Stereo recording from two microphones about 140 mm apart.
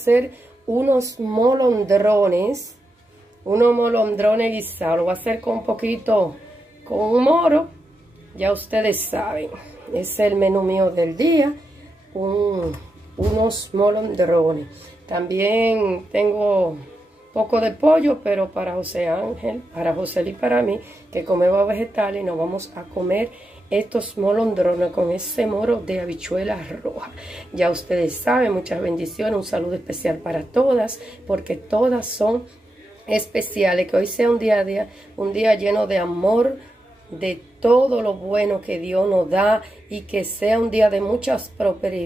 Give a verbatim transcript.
hacer unos molondrones, unos molondrones guisados. Lo voy a hacer con un poquito, con un moro, ya ustedes saben. Ese es el menú mío del día, un, unos molondrones. También tengo poco de pollo, pero para José Ángel, para José y para mí, que comemos vegetales, nos vamos a comer estos molondrones con ese moro de habichuelas rojas. Ya ustedes saben, muchas bendiciones, un saludo especial para todas, porque todas son especiales. Que hoy sea un día, día, un día lleno de amor, de todo lo bueno que Dios nos da, y que sea un día de muchas prosperidades.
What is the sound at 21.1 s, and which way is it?
Speech, 20° right (ahead or behind).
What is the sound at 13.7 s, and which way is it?
Speech, 30° right (ahead or behind).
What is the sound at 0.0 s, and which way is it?
Speech, 15° right (ahead or behind).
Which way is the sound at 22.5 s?
15° right (ahead or behind).